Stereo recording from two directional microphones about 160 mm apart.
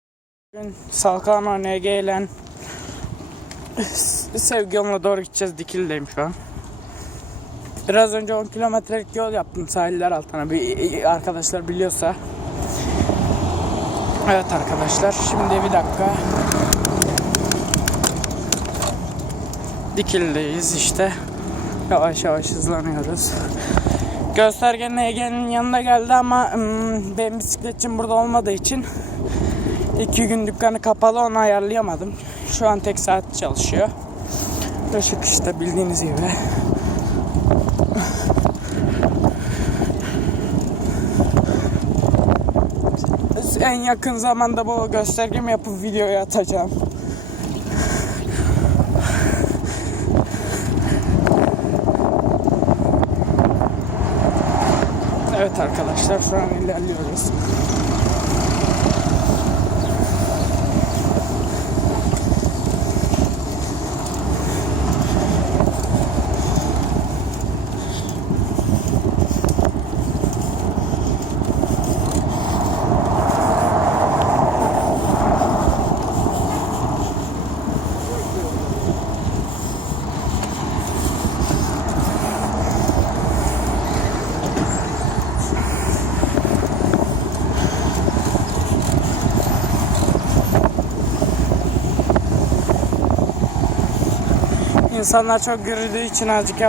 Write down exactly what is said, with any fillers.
Bugün Salkano N G ile Sevgi yoluna doğru gideceğiz. Dikili'deyim şu an. Biraz önce on kilometrelik yol yaptım sahiller altına, bir arkadaşlar biliyorsa. Evet arkadaşlar, şimdi bir dakika. Dikili'deyiz işte. Yavaş yavaş hızlanıyoruz. Gösterge N G'nin yanına geldi ama ım, benim bisikletçim burada olmadığı için iki gün dükkanı kapalı, onu ayarlayamadım. Şu an tek saat çalışıyor. Işık işte bildiğiniz gibi. En yakın zamanda bu göstergemi yapıp videoyu atacağım. Evet arkadaşlar, şu an ilerliyoruz. İnsanlar çok yürüdüğü için azıcık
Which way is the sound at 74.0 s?
10° right (ahead or behind).